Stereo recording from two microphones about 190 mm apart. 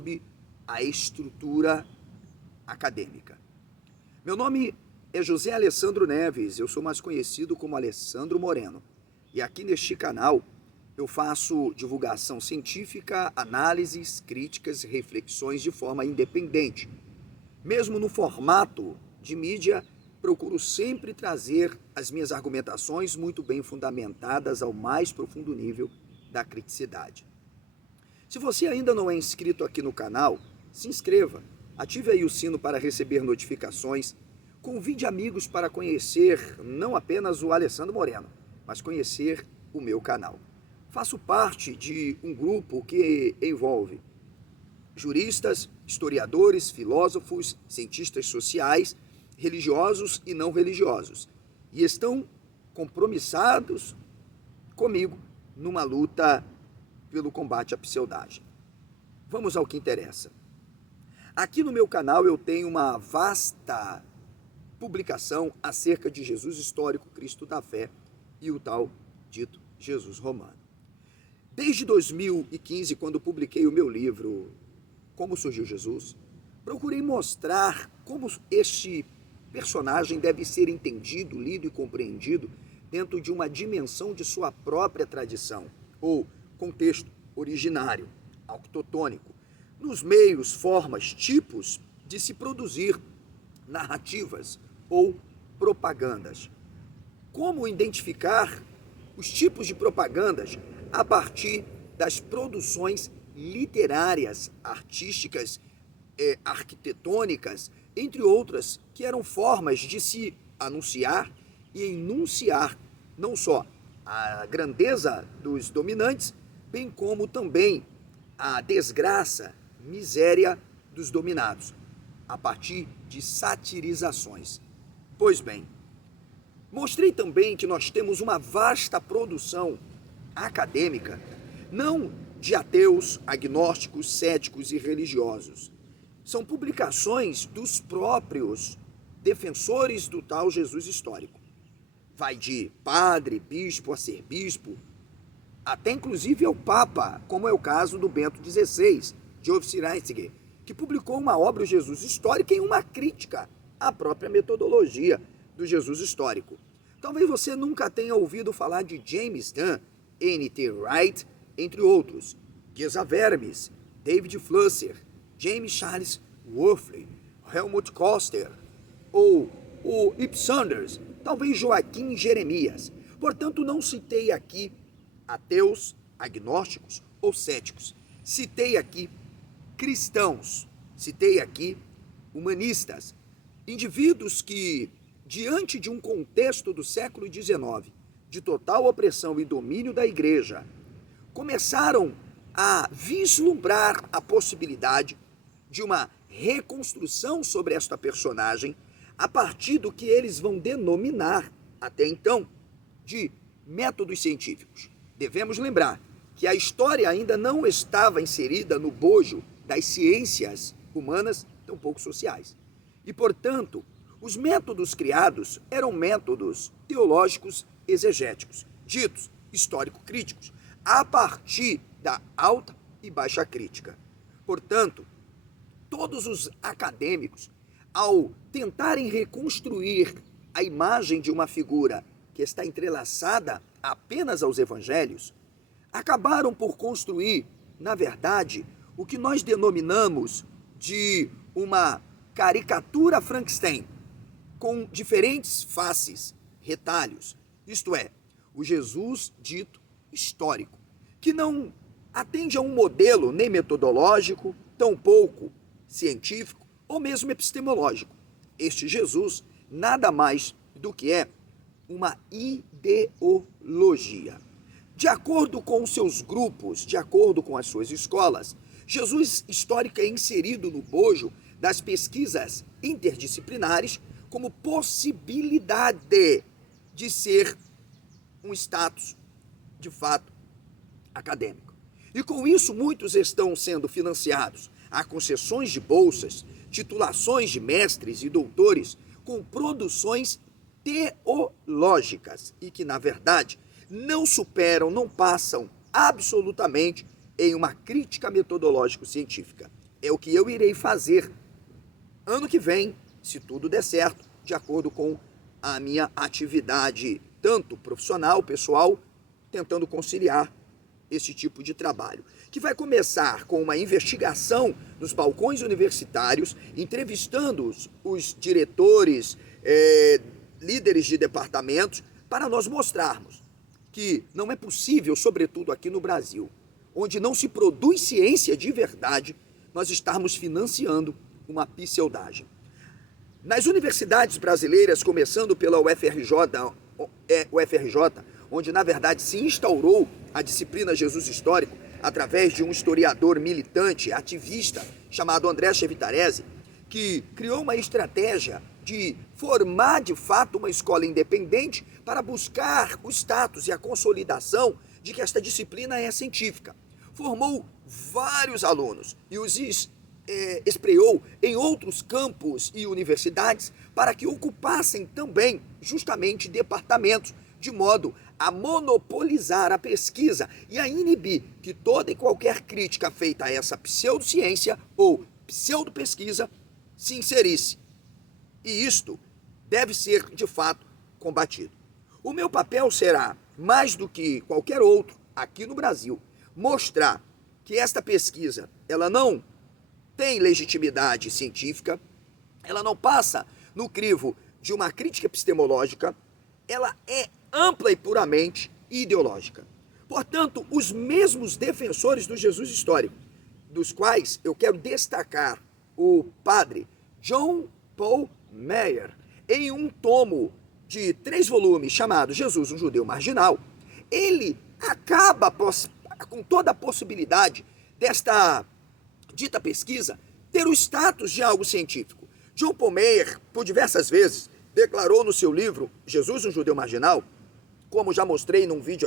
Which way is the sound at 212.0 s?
10° right (ahead or behind).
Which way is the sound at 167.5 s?
10° right (ahead or behind).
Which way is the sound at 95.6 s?
10° right (ahead or behind).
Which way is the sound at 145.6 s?
10° right (ahead or behind).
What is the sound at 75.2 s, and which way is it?
Speech, 10° right (ahead or behind).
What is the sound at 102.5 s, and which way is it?
Speech, 10° right (ahead or behind).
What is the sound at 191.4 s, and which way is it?
Speech, 10° right (ahead or behind).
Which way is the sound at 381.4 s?
10° right (ahead or behind).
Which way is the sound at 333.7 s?
10° right (ahead or behind).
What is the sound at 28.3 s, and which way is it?
Speech, 10° right (ahead or behind).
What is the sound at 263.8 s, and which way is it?
A man's voice, 10° right (ahead or behind).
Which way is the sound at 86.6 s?
10° right (ahead or behind).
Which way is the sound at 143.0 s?
15° right (ahead or behind).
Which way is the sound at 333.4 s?
10° right (ahead or behind).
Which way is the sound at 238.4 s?
10° right (ahead or behind).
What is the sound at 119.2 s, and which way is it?
A man's voice, 10° right (ahead or behind).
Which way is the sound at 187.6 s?
30° right (ahead or behind).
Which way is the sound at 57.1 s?
25° right (ahead or behind).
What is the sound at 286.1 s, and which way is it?
Speech, 10° right (ahead or behind).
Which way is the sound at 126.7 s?
15° right (ahead or behind).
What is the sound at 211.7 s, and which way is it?
Speech, 35° right (ahead or behind).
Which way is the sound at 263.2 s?
25° right (ahead or behind).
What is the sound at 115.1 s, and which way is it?
Speech, 20° right (ahead or behind).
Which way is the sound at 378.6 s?
10° right (ahead or behind).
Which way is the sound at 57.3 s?
10° right (ahead or behind).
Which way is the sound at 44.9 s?
10° right (ahead or behind).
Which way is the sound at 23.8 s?
10° right (ahead or behind).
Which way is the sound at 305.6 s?
10° right (ahead or behind).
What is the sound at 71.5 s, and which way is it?
Speech, 10° right (ahead or behind).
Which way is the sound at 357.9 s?
10° right (ahead or behind).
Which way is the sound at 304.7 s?
25° right (ahead or behind).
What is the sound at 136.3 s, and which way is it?
Speech, 10° right (ahead or behind).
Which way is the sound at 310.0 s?
10° right (ahead or behind).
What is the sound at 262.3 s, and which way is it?
Speech, 10° right (ahead or behind).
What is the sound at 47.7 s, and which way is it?
Speech, 10° right (ahead or behind).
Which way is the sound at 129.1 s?
25° right (ahead or behind).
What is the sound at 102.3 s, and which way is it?
Speech, 25° right (ahead or behind).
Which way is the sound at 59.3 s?
15° right (ahead or behind).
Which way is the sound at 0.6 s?
10° right (ahead or behind).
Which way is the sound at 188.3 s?
10° right (ahead or behind).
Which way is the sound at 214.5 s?
10° right (ahead or behind).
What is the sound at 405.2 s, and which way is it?
Speech, 10° right (ahead or behind).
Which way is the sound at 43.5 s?
25° right (ahead or behind).